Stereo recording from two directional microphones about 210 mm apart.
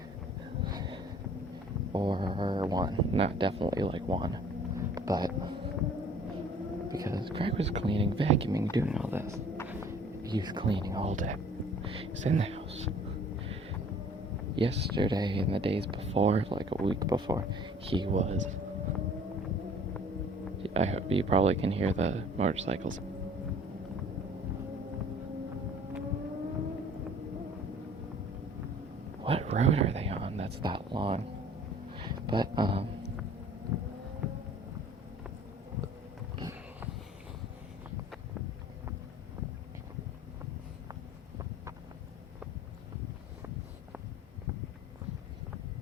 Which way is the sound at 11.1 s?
35° right (ahead or behind).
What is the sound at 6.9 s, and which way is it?
Speech, 15° right (ahead or behind).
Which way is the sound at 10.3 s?
20° right (ahead or behind).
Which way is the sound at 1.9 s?
20° right (ahead or behind).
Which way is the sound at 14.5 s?
25° right (ahead or behind).